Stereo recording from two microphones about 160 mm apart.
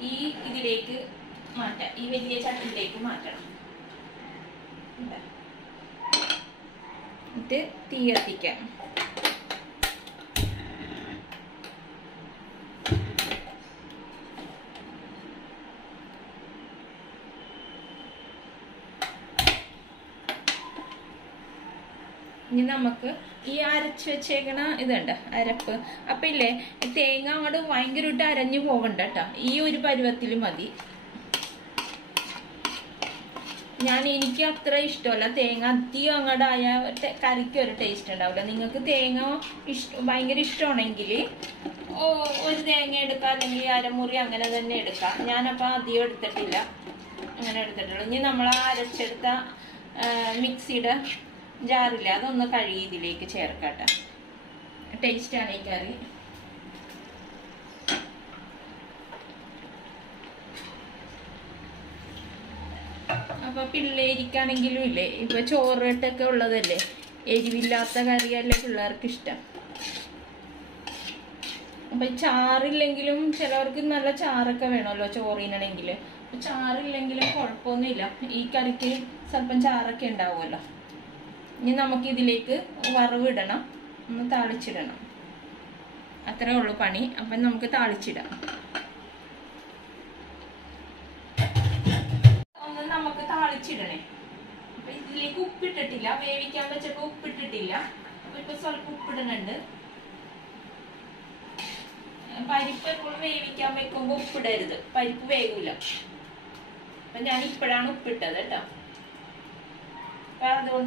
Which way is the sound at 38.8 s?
70° right (ahead or behind).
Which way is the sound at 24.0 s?
90° right.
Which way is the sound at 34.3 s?
90° right.